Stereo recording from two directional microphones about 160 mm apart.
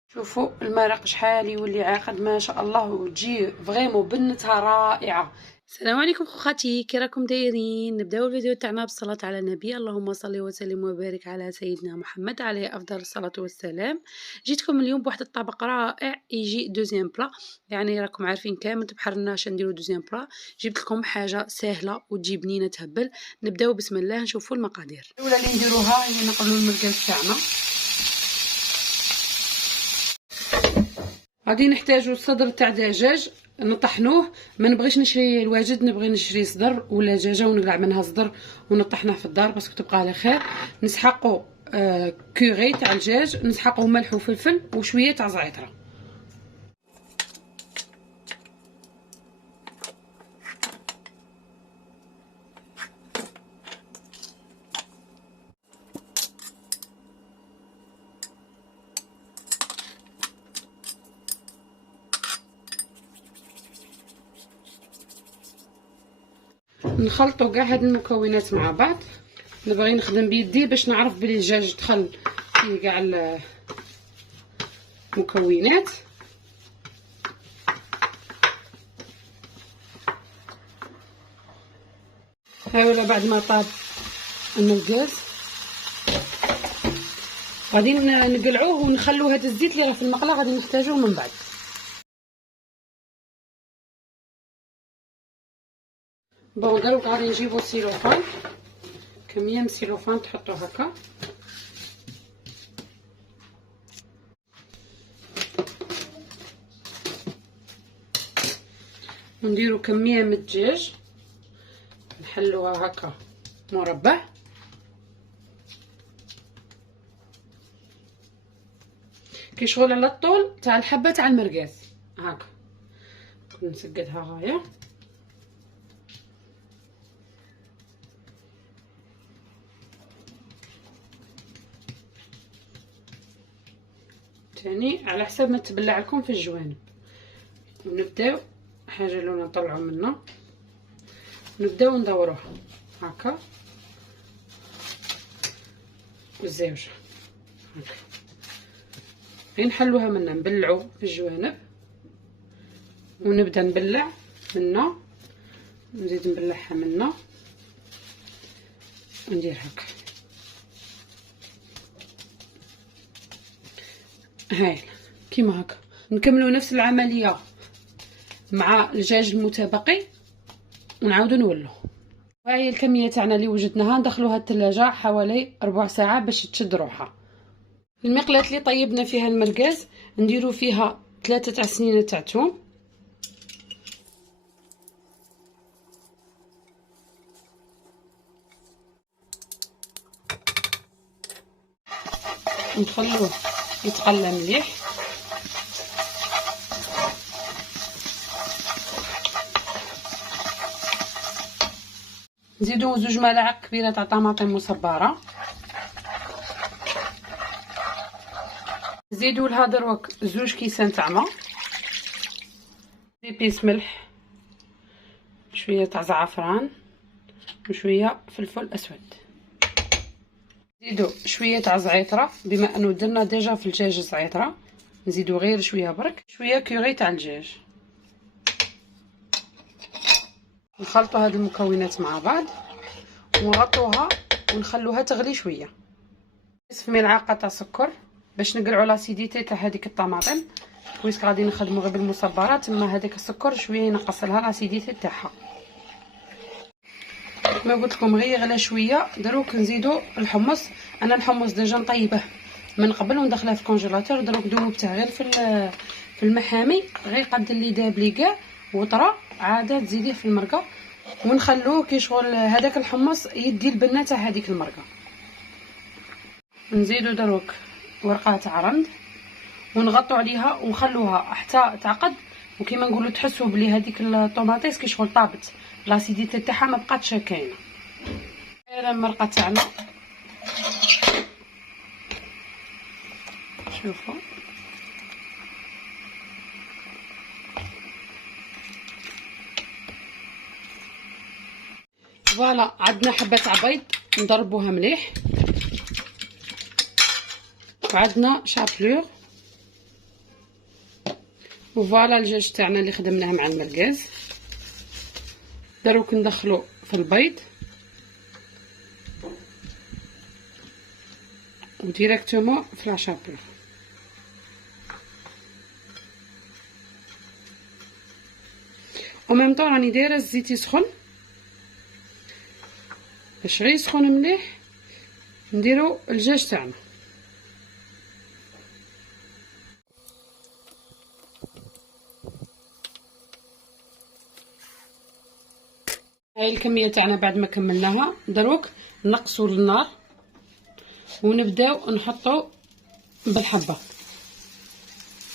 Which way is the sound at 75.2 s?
90° right.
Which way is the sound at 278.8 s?
Centre (ahead or behind).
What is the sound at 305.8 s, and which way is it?
Speech, 60° right (ahead or behind).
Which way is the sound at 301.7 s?
50° right (ahead or behind).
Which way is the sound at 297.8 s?
45° right (ahead or behind).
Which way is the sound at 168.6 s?
90° right.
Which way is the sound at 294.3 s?
55° right (ahead or behind).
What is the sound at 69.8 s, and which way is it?
Speech, 90° right.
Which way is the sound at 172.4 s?
45° right (ahead or behind).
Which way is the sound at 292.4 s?
50° right (ahead or behind).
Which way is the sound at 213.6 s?
10° right (ahead or behind).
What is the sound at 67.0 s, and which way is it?
Speech, 90° right.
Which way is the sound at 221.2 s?
15° left (ahead or behind).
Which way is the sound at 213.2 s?
10° right (ahead or behind).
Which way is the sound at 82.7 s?
45° right (ahead or behind).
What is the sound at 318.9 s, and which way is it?
Speech, 70° right (ahead or behind).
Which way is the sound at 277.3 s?
10° left (ahead or behind).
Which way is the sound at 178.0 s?
40° left (ahead or behind).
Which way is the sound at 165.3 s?
50° right (ahead or behind).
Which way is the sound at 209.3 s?
10° left (ahead or behind).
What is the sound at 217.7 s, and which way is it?
Speech, 10° right (ahead or behind).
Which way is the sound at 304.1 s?
10° right (ahead or behind).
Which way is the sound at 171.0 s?
90° right.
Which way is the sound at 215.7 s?
10° right (ahead or behind).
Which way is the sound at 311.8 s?
65° right (ahead or behind).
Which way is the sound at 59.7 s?
10° right (ahead or behind).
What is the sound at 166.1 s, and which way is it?
Speech, 60° right (ahead or behind).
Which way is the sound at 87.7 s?
50° right (ahead or behind).